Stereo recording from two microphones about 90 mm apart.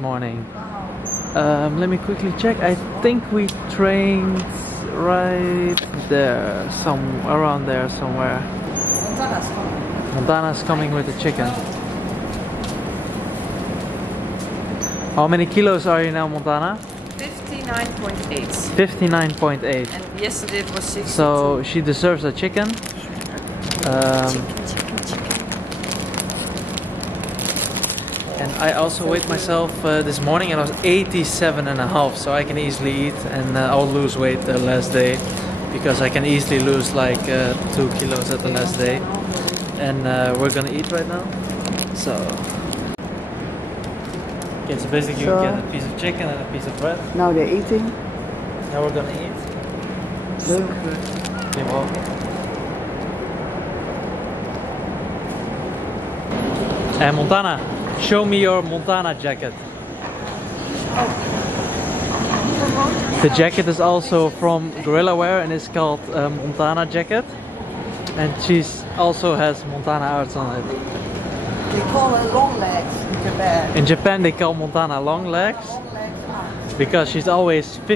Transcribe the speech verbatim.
Morning. Um, let me quickly check. I think we trained right there, some around there somewhere. Montana's coming. Montana's coming with the chicken. How many kilos are you now, Montana? fifty-nine point eight. fifty-nine point eight. And yesterday it was sixty-two. So she deserves a chicken. Um, chicken, chicken, chicken. And I also weighed myself uh, this morning and I was eighty-seven and a half, so I can easily eat and uh, I'll lose weight the last day because I can easily lose like uh, two kilos at the last day. And uh, we're gonna eat right now. So, okay, so basically so, you get a piece of chicken and a piece of bread. Now they're eating. Now we're gonna eat. Look. Okay, well. And Montana, show me your Montana jacket. Oh. The jacket is also from Gorilla Wear and it's called uh, Montana jacket. And she also has Montana arts on it. They call her long legs in Japan. In Japan they call Montana long legs. Long legs because she's always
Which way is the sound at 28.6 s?
20° left (ahead or behind).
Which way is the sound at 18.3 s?
15° right (ahead or behind).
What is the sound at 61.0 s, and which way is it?
Vehicle, 20° left (ahead or behind).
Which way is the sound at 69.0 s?
15° left (ahead or behind).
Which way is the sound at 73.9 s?
20° left (ahead or behind).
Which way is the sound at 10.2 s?
15° left (ahead or behind).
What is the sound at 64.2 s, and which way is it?
Speech, 15° right (ahead or behind).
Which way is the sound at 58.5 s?
20° left (ahead or behind).